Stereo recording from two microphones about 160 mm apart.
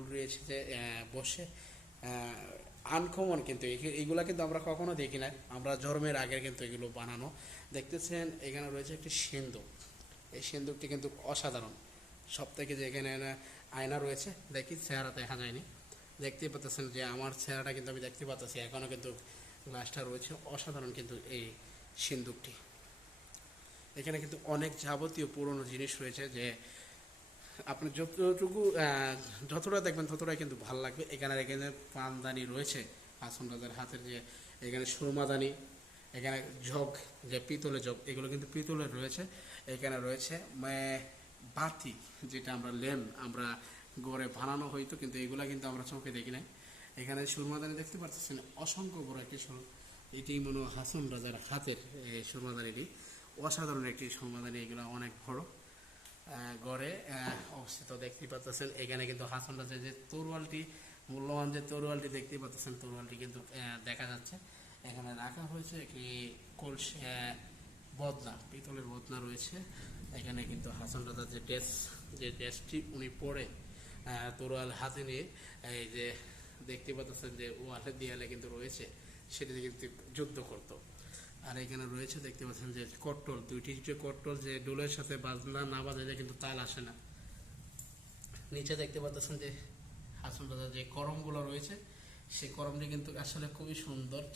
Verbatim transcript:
রয়েছে যে বসে আনকমন, কিন্তু এইগুলা কিন্তু আমরা কখনো দেখি না, আমরা জন্মের আগে কিন্তু এগুলো বানানো। দেখতেছেন এখানে রয়েছে একটি সিন্দুক, এই সিন্দুকটি কিন্তু অসাধারণ। সব থেকে যে এখানে আয়না রয়েছে, দেখি চেহারা দেখা যায়নি, দেখতেই পাচ্ছেন যে আমার চেহারাটা কিন্তু আমি দেখতে পাচ্ছি, এখনও কিন্তু গ্লাসটা রয়েছে, অসাধারণ কিন্তু এই সিন্দুকটি। এখানে কিন্তু অনেক যাবতীয় পুরনো জিনিস রয়েছে, যে আপনি যতটুকু যতটা দেখবেন ততটাই কিন্তু ভালো লাগবে। এখানে এখানে পানদানি রয়েছে, হাসন রাজার হাতের যে এখানে সুরমাদানি, এখানে জগ যে পিতলের জগ, এগুলো কিন্তু পিতলের রয়েছে। এখানে রয়েছে বাতি, যেটা আমরা ল্যাম্প আমরা গড়ে বানানো হইতো, কিন্তু এগুলা কিন্তু আমরা চোখে দেখি নাই। এখানে সুরমাদানি দেখতে পাচ্ছেন, অসংখ্য বড় একটি সুর, এটি মনে হয় হাসন রাজার হাতের এই সুরমাদানিটি, অসাধারণ একটি সুরমাদানি, এগুলো অনেক বড় গড়ে অবস্থিত দেখতে পাচ্ছেন। এখানে কিন্তু হাসন রাজার যে তরোয়ালটি, মূল্যবান যে তরোয়ালটি দেখতে পাচ্ছেন, তরোয়ালটি কিন্তু দেখা যাচ্ছে। এখানে রাখা হয়েছে একটি কলসি, বদনা, পিতলের বদনা রয়েছে। এখানে কিন্তু হাসন রাজার যে ড্রেস, যে ড্রেসটি উনি পরে তরোয়াল হাতে নিয়ে এই যে দেখতে পাচ্ছেন যে ওয়ালের দেয়ালে কিন্তু রয়েছে, সেটি কিন্তু যুদ্ধ করতো। আর এখানে রয়েছে দেখতে পাচ্ছেন যে কট্টল, দুইটি যে কট্টল, যে ডোলের সাথে বাজনা না বাজালে কিন্তু তাল আসে না। নিচে দেখতে পাচ্ছেন যে হাসন রাজার যে করমগুলো রয়েছে, সেই করমটি কিন্তু আসলে খুবই সুন্দর।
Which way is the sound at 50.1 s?
40° right (ahead or behind).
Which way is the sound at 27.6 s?
5° right (ahead or behind).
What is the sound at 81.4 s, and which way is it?
A man's voice, 5° right (ahead or behind).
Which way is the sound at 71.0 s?
35° left (ahead or behind).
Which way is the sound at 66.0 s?
Centre (ahead or behind).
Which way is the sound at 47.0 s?
10° right (ahead or behind).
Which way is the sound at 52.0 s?
25° right (ahead or behind).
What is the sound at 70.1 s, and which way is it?
Speech, 10° left (ahead or behind).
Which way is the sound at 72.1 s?
5° left (ahead or behind).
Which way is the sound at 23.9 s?
Centre (ahead or behind).